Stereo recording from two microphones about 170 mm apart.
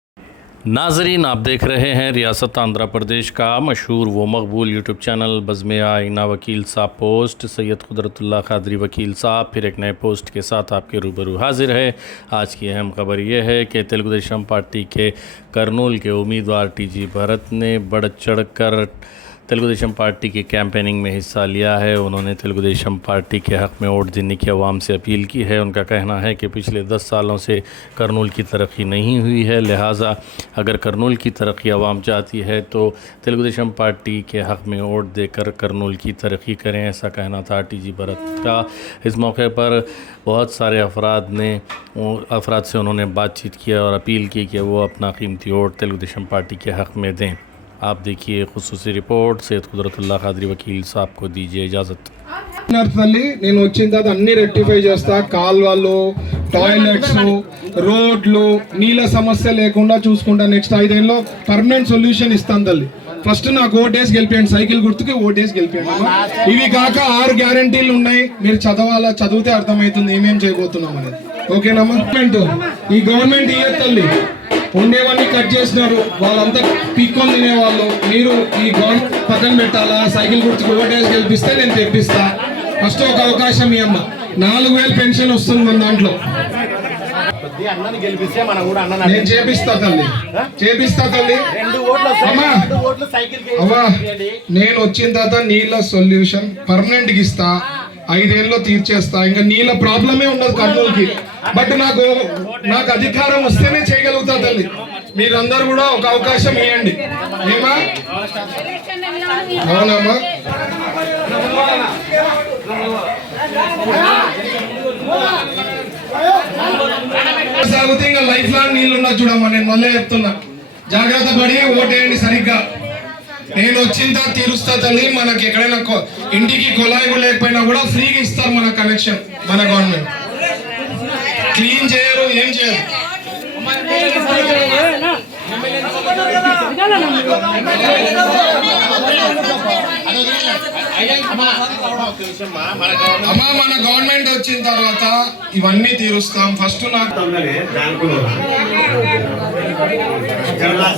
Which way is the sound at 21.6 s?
65° left (ahead or behind).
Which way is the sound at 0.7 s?
70° left (ahead or behind).